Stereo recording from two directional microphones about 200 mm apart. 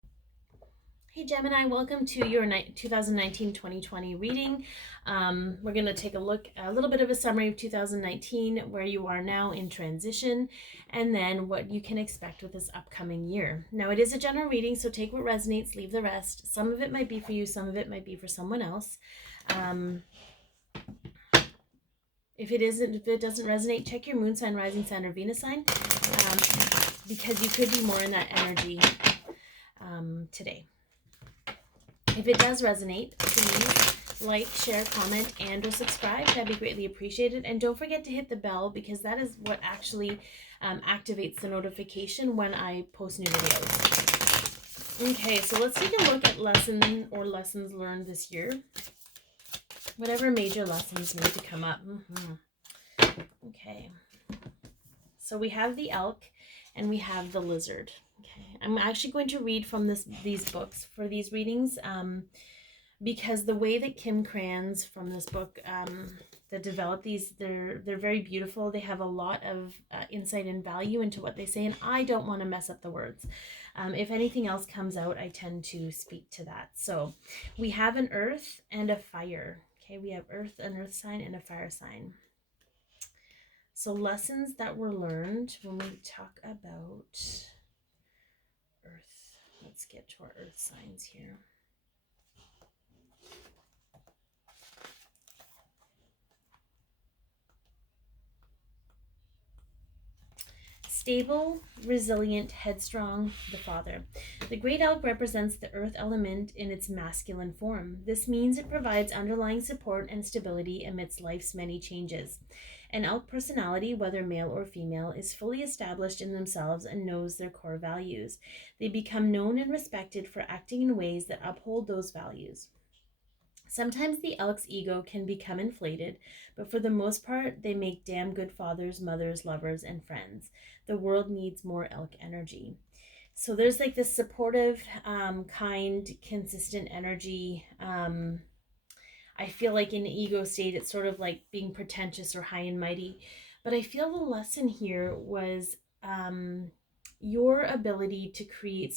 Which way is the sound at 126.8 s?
35° right (ahead or behind).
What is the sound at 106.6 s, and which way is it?
Speech, 35° right (ahead or behind).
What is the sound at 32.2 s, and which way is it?
A woman's voice, 35° right (ahead or behind).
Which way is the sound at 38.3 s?
35° right (ahead or behind).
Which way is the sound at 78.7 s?
35° right (ahead or behind).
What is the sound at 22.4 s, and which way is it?
A woman's voice, 35° right (ahead or behind).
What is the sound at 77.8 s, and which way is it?
Speech, 50° right (ahead or behind).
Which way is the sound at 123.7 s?
35° right (ahead or behind).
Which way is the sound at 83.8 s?
35° right (ahead or behind).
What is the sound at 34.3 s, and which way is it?
A woman's voice, 35° right (ahead or behind).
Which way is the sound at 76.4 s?
40° right (ahead or behind).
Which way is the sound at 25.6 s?
15° right (ahead or behind).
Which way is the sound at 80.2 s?
35° right (ahead or behind).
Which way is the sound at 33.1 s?
15° right (ahead or behind).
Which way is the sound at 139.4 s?
35° right (ahead or behind).